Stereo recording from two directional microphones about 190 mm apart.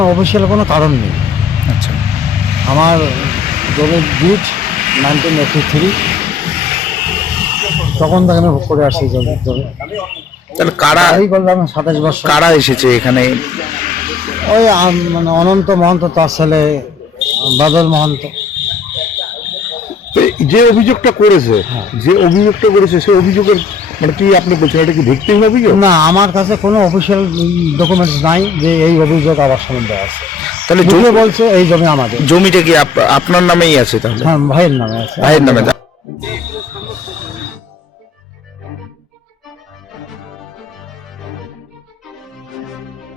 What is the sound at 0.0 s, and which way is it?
Speech, 15° right (ahead or behind).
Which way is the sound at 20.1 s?
50° left (ahead or behind).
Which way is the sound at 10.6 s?
Centre (ahead or behind).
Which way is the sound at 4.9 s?
50° right (ahead or behind).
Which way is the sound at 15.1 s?
20° right (ahead or behind).